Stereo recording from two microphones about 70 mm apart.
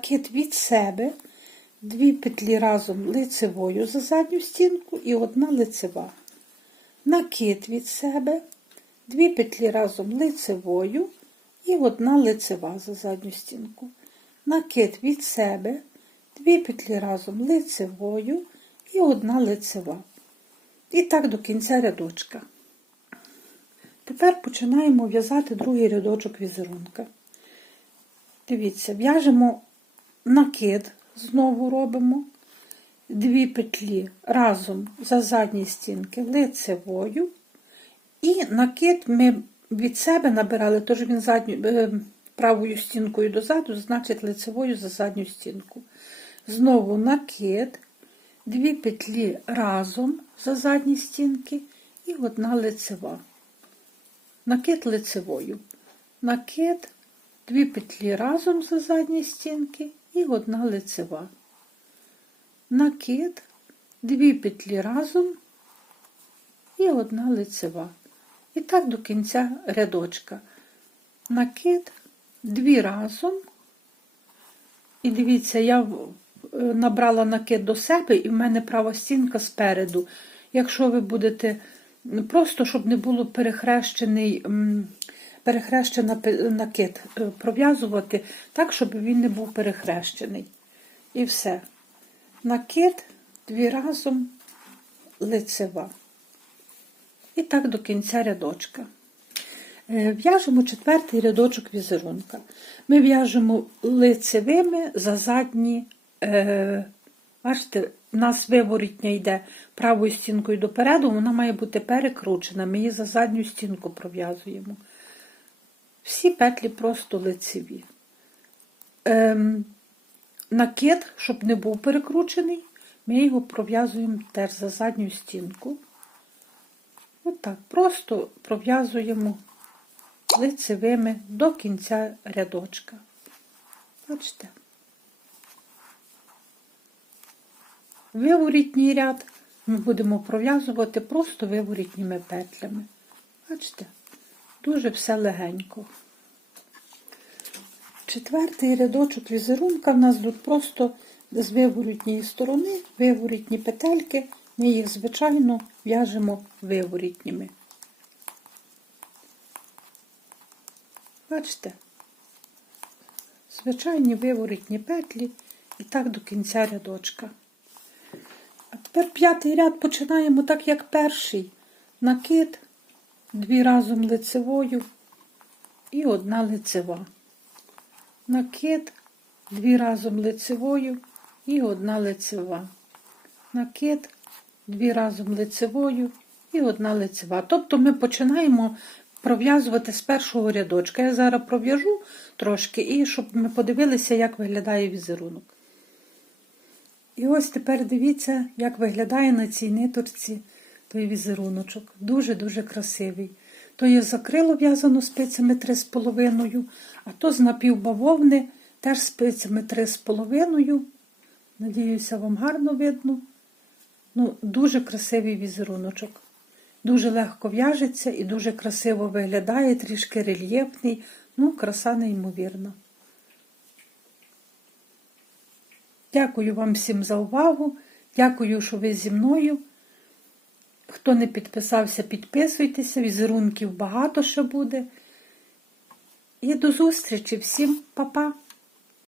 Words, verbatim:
Накид від себе, дві петлі разом лицевою за задню стінку і одна лицева. Накид від себе, дві петлі разом лицевою і одна лицева за задню стінку. Накид від себе, дві петлі разом лицевою і одна лицева. І так до кінця рядочка. Тепер починаємо в'язати другий рядочок візерунка. Дивіться, в'яжемо накид, знову робимо дві петлі разом за задні стінки лицевою, і накид ми від себе набирали, тож він задню, правою стінкою дозаду, значить лицевою за задню стінку. Знову накид, дві петлі разом за задні стінки і одна лицева. Накид лицевою. Накид, дві петлі разом за задні стінки і одна лицева. Накид, дві петлі разом і одна лицева. І так до кінця рядочка. Накид, дві разом. І дивіться, я набрала накид до себе, і в мене права стінка спереду. Якщо ви будете, просто щоб не було перехрещений, перехрещений накид, пров'язувати так, щоб він не був перехрещений. І все. Накид, дві разом, лицева. І так до кінця рядочка. В'яжемо четвертий рядочок візерунка. Ми в'яжемо лицевими за задні, е, бачите, у нас виворітня йде правою стінкою допереду, вона має бути перекручена, ми її за задню стінку пров'язуємо. Всі петлі просто лицеві. Е, накид, щоб не був перекручений, ми його пров'язуємо теж за задню стінку. Отак, просто пров'язуємо лицевими до кінця рядочка. Бачите? Виворітній ряд ми будемо пров'язувати просто виворітніми петлями. Бачите? Дуже все легенько. Четвертий рядочок візерунка в нас тут просто з виворітньої сторони, виворітні петельки, ми їх, звичайно, в'яжемо виворітніми. Бачите? Звичайні виворітні петлі і так до кінця рядочка. А тепер п'ятий ряд починаємо так, як перший. Накид, дві разом лицевою і одна лицева. Накид, дві разом лицевою і одна лицева. Накид, дві разом лицевою і одна лицева. Тобто ми починаємо пров'язувати з першого рядочка. Я зараз пров'яжу трошки, і щоб ми подивилися, як виглядає візерунок. І ось тепер дивіться, як виглядає на цій ниточці той візеруночок. Дуже-дуже красивий. То є закрило в'язано спицями три з половиною, а то з напівбавовни теж спицями три з половиною. Надіюся, вам гарно видно. Ну, дуже красивий візеруночок. Дуже легко в'яжеться і дуже красиво виглядає, трішки рельєфний. Ну, краса неймовірна. Дякую вам всім за увагу. Дякую, що ви зі мною. Хто не підписався, підписуйтеся. Візерунків багато ще буде. І до зустрічі. Всім па-па!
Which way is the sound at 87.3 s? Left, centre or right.
Right.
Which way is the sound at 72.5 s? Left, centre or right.
Right.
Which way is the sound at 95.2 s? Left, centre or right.
Right.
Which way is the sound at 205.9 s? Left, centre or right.
Right.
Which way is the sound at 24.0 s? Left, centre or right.
Right.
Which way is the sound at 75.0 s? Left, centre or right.
Right.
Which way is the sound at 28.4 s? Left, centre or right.
Right.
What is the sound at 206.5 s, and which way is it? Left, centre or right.
Speech, right.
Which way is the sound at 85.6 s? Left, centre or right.
Right.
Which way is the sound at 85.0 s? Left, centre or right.
Right.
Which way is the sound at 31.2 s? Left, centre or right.
Right.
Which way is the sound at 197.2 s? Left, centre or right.
Right.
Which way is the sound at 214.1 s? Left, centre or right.
Right.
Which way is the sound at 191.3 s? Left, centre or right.
Right.